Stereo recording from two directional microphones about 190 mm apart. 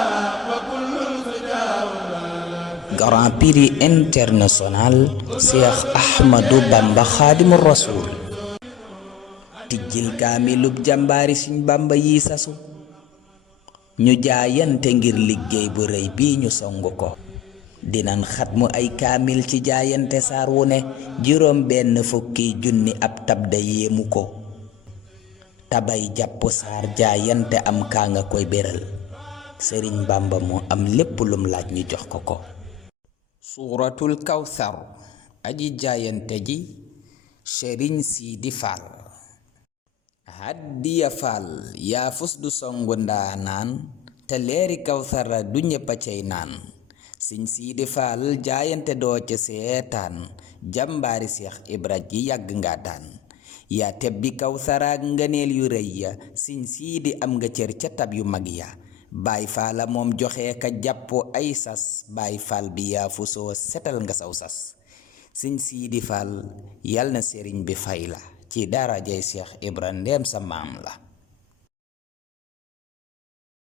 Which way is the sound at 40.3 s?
30° left (ahead or behind).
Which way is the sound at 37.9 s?
30° left (ahead or behind).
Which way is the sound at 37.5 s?
40° left (ahead or behind).